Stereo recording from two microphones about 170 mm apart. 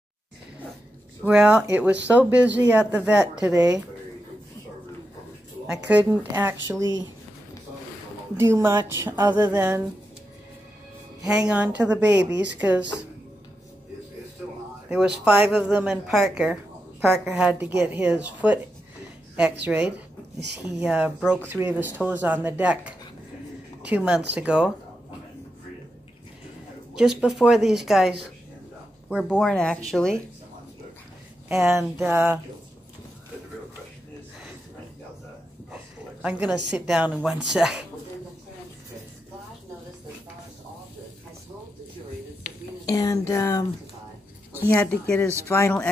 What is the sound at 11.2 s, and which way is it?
Speech, 5° right (ahead or behind).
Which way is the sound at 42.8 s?
20° left (ahead or behind).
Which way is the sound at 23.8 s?
5° right (ahead or behind).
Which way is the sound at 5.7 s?
10° right (ahead or behind).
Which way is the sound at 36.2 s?
5° right (ahead or behind).